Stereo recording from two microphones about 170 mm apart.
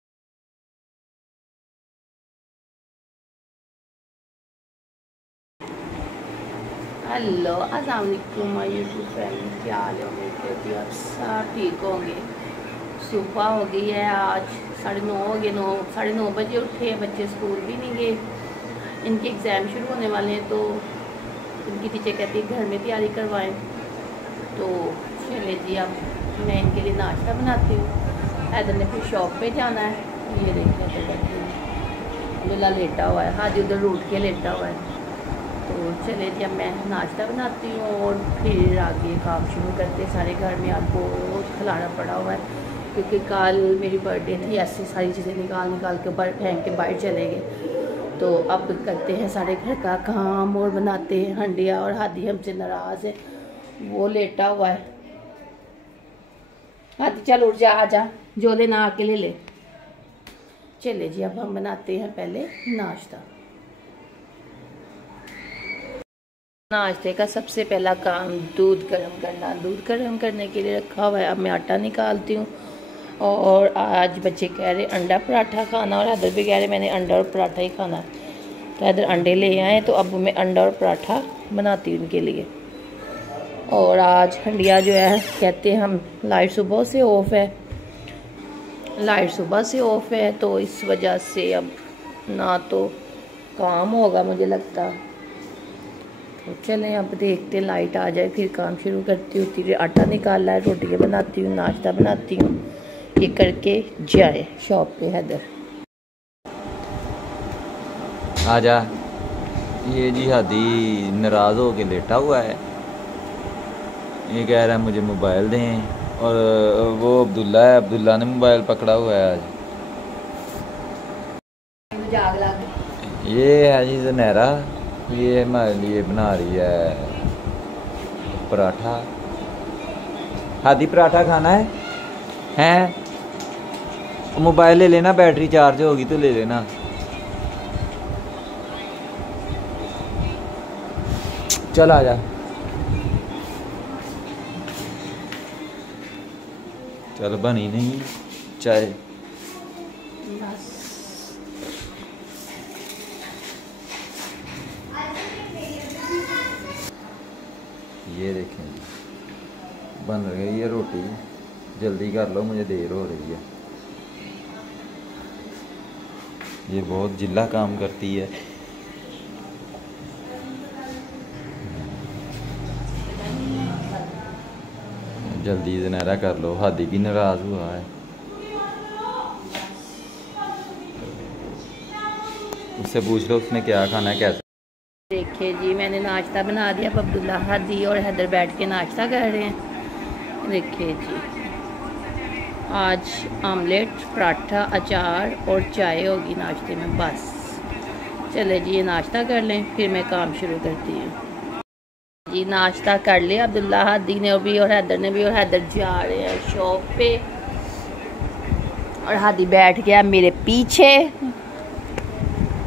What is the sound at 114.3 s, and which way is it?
Speech, centre (ahead or behind).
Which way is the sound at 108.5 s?
Centre (ahead or behind).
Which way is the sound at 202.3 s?
5° right (ahead or behind).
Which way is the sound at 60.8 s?
Centre (ahead or behind).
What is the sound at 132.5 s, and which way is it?
Speech, 5° right (ahead or behind).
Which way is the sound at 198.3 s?
5° right (ahead or behind).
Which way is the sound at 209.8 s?
5° left (ahead or behind).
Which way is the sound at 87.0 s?
25° right (ahead or behind).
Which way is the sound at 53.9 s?
25° left (ahead or behind).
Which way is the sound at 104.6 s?
30° right (ahead or behind).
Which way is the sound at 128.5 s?
Centre (ahead or behind).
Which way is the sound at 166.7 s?
5° left (ahead or behind).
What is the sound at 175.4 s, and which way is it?
Speech, 5° left (ahead or behind).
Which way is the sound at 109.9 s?
Centre (ahead or behind).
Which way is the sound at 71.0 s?
5° right (ahead or behind).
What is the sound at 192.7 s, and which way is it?
Speech, 5° right (ahead or behind).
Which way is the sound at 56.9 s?
40° left (ahead or behind).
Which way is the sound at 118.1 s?
Centre (ahead or behind).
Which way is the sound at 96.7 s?
20° right (ahead or behind).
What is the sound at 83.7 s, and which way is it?
Speech, 25° right (ahead or behind).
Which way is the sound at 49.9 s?
5° right (ahead or behind).